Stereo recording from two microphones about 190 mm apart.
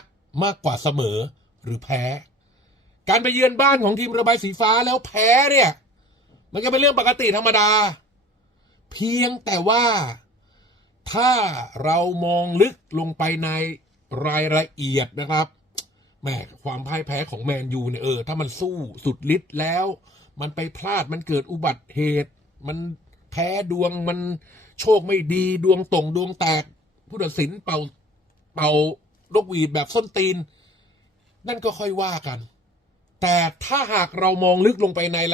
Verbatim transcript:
มากกว่าเสมอหรือแพ้การไปเยือนบ้านของทีมเรือใบสีฟ้าแล้วแพ้เนี่ยมันก็เป็นเรื่องปกติธรรมดาเพียงแต่ว่าถ้าเรามองลึกลงไปในรายละเอียดนะครับแม่ความพ่ายแพ้ของแมนยูเนี่ยเออถ้ามันสู้สุดฤทธิ์แล้วมันไปพลาดมันเกิดอุบัติเหตุมันแพ้ดวงมันโชคไม่ดีดวงตกดวงแตกผู้ตัดสินเป่าเป่านกหวีดแบบส้นตีนนั่นก็ค่อยว่ากันแต่ถ้าหากเรามองลึกลงไปใน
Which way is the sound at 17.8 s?
15° left (ahead or behind).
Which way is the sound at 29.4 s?
20° left (ahead or behind).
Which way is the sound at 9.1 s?
20° left (ahead or behind).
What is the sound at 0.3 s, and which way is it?
A man's voice, 20° left (ahead or behind).